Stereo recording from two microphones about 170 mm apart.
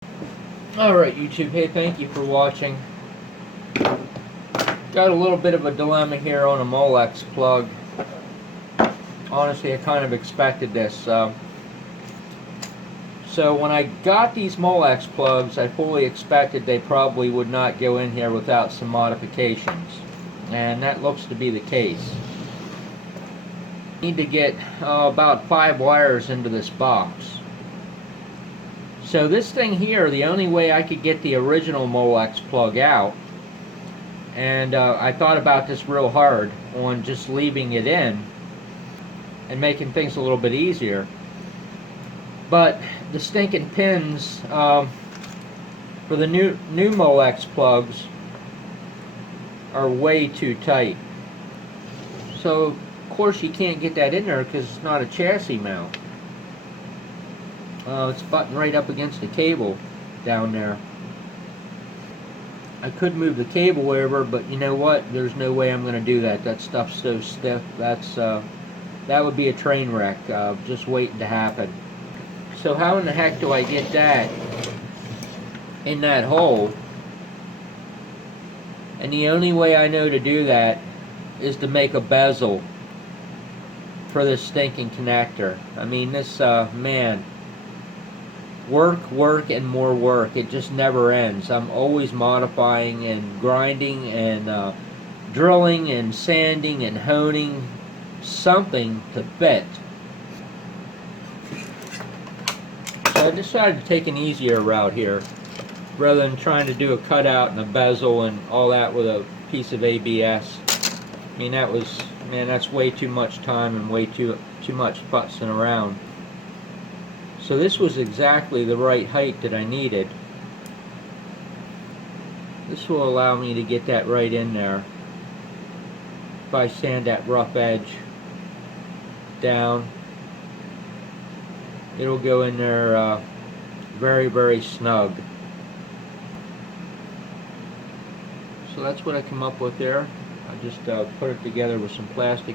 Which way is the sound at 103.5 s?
30° right (ahead or behind).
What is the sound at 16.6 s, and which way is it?
Speech, 20° right (ahead or behind).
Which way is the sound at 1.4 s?
35° right (ahead or behind).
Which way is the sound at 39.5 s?
20° right (ahead or behind).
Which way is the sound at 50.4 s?
20° right (ahead or behind).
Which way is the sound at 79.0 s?
25° right (ahead or behind).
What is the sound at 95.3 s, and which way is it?
Speech, 20° right (ahead or behind).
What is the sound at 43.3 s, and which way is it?
Speech, 20° right (ahead or behind).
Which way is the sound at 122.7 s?
35° right (ahead or behind).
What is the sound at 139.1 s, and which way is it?
Speech, 30° right (ahead or behind).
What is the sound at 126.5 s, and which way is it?
Speech, 30° right (ahead or behind).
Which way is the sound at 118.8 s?
30° right (ahead or behind).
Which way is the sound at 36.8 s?
20° right (ahead or behind).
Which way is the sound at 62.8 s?
15° right (ahead or behind).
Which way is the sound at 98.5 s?
25° right (ahead or behind).